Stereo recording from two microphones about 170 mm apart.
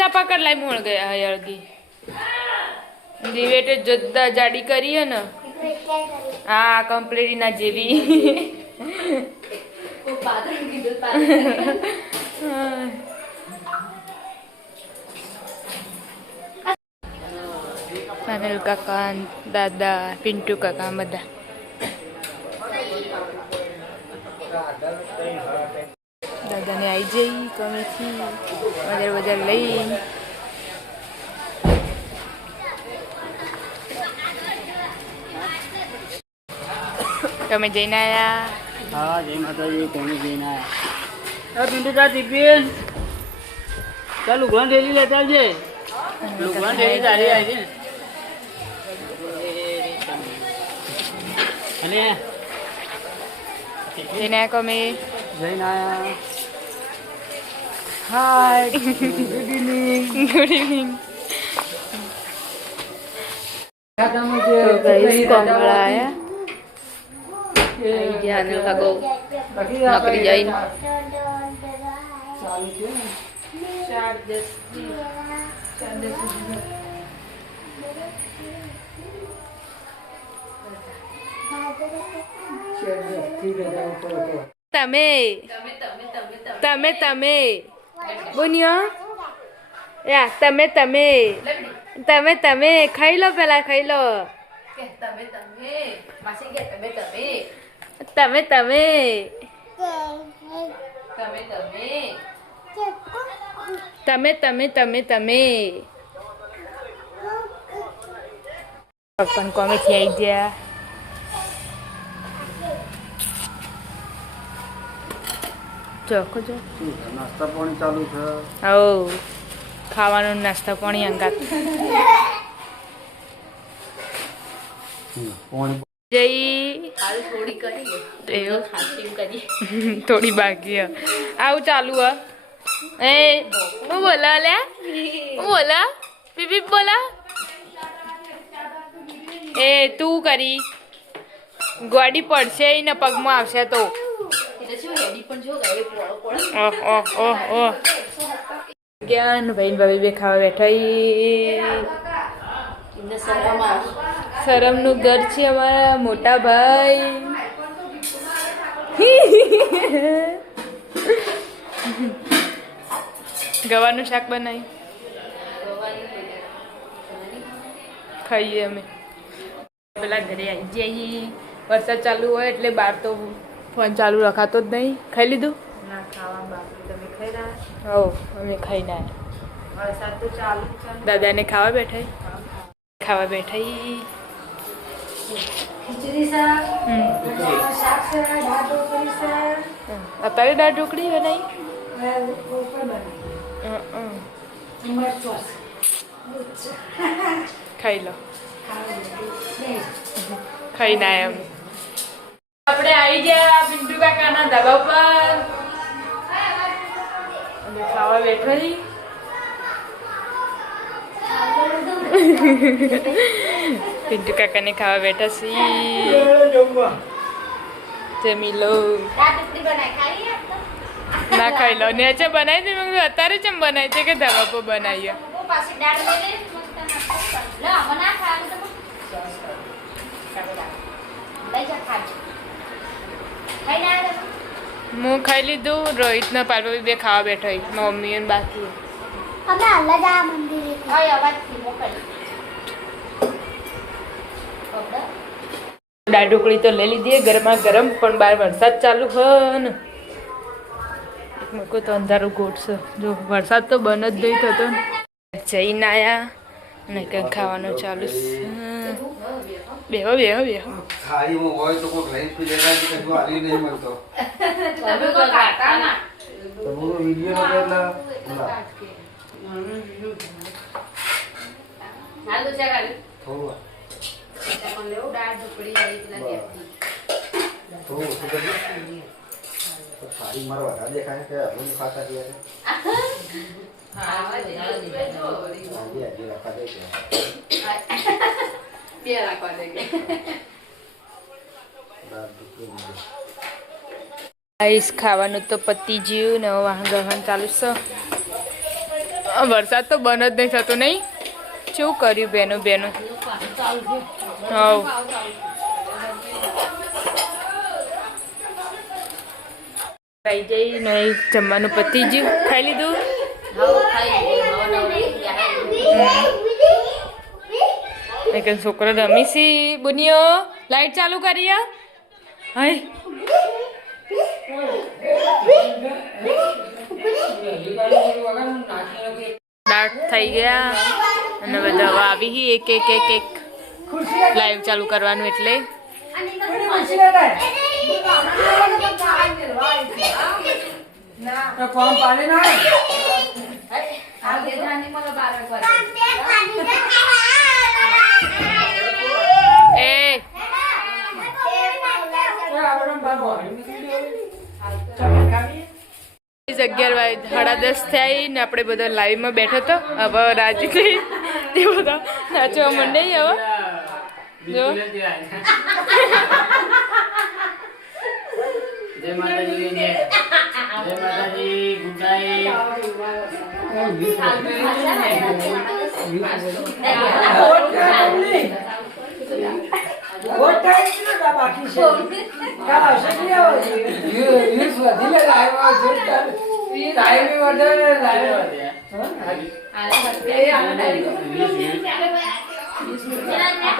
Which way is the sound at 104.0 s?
50° left (ahead or behind).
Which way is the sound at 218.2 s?
25° right (ahead or behind).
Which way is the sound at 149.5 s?
25° left (ahead or behind).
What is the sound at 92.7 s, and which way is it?
A woman's voice, 5° right (ahead or behind).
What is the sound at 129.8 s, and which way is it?
Speech, centre (ahead or behind).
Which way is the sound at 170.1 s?
Centre (ahead or behind).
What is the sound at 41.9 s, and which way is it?
Speech, 10° right (ahead or behind).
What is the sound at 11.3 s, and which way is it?
A woman's voice, centre (ahead or behind).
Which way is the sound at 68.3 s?
5° left (ahead or behind).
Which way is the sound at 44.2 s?
30° right (ahead or behind).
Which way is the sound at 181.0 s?
15° left (ahead or behind).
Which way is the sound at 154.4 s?
25° left (ahead or behind).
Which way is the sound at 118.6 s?
10° left (ahead or behind).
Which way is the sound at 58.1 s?
15° right (ahead or behind).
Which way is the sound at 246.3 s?
10° right (ahead or behind).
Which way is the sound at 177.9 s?
10° left (ahead or behind).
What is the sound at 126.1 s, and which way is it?
Speech, 5° left (ahead or behind).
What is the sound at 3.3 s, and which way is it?
A woman's voice, centre (ahead or behind).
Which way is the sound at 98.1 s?
5° left (ahead or behind).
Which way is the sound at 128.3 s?
Centre (ahead or behind).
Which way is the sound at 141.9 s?
10° right (ahead or behind).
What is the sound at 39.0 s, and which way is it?
Speech, 15° right (ahead or behind).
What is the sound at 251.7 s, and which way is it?
Speech, 5° right (ahead or behind).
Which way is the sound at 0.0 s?
Centre (ahead or behind).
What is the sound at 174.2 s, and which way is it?
A woman's voice, 15° left (ahead or behind).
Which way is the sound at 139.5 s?
5° right (ahead or behind).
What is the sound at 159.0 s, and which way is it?
A woman's voice, 15° left (ahead or behind).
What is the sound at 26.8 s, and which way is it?
Speech, 20° left (ahead or behind).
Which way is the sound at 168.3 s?
10° left (ahead or behind).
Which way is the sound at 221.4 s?
5° right (ahead or behind).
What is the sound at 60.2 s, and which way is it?
Speech, 10° right (ahead or behind).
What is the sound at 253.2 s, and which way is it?
Speech, centre (ahead or behind).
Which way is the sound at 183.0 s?
Centre (ahead or behind).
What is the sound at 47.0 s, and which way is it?
A woman's voice, 25° right (ahead or behind).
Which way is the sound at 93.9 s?
10° left (ahead or behind).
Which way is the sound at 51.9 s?
40° right (ahead or behind).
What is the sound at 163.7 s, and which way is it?
Speech, 5° left (ahead or behind).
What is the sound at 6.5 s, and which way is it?
A woman's voice, 10° right (ahead or behind).